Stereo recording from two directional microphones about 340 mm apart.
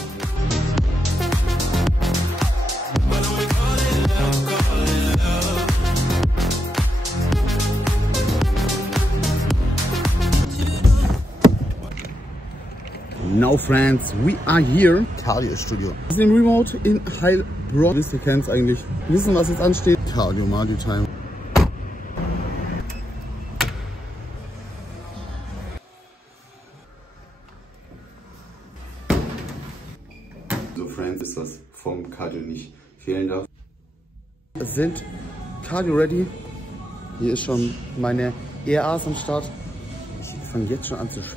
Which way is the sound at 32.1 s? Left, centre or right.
Centre.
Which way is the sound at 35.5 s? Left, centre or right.
Centre.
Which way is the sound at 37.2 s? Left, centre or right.
Centre.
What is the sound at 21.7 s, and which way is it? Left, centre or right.
Vehicle, left.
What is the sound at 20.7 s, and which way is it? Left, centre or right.
Speech, centre.